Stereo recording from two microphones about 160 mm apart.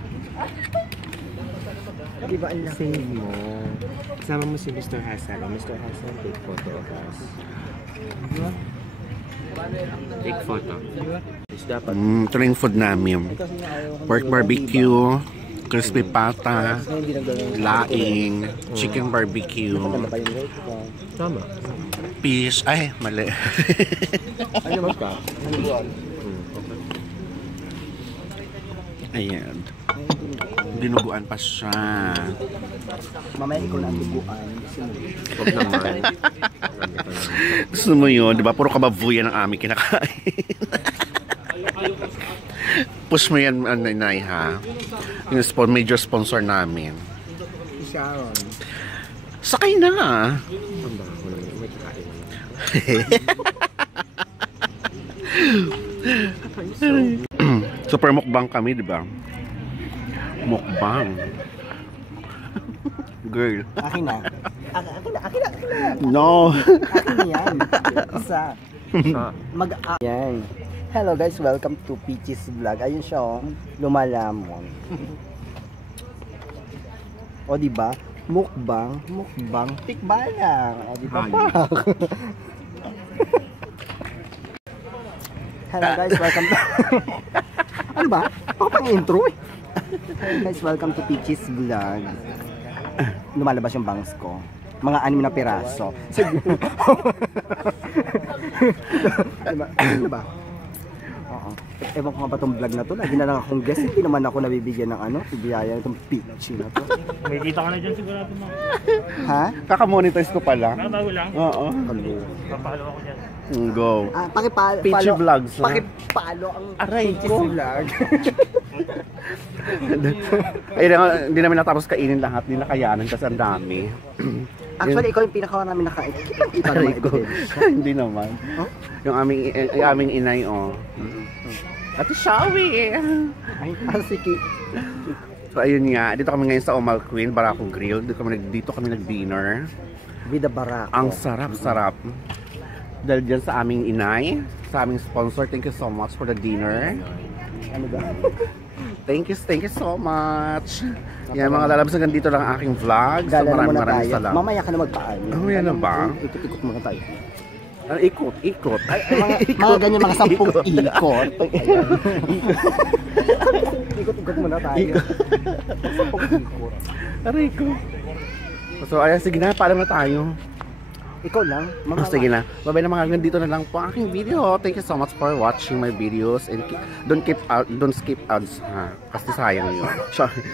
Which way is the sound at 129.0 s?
15° right (ahead or behind).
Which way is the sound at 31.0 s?
10° right (ahead or behind).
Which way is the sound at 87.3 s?
5° right (ahead or behind).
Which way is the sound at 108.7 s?
Centre (ahead or behind).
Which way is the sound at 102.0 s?
15° left (ahead or behind).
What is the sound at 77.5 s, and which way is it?
Speech, 10° right (ahead or behind).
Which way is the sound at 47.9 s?
45° left (ahead or behind).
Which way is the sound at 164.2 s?
10° left (ahead or behind).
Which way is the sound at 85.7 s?
15° left (ahead or behind).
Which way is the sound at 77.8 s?
25° right (ahead or behind).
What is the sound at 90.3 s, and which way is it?
Speech, 5° right (ahead or behind).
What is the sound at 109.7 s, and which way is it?
Speech, 10° right (ahead or behind).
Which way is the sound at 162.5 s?
20° left (ahead or behind).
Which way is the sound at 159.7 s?
30° left (ahead or behind).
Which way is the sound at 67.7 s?
15° left (ahead or behind).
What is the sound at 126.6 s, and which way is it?
Speech, 5° right (ahead or behind).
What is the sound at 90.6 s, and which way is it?
Speech, 5° left (ahead or behind).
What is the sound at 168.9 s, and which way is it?
A man's voice, 10° right (ahead or behind).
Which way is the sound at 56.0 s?
5° right (ahead or behind).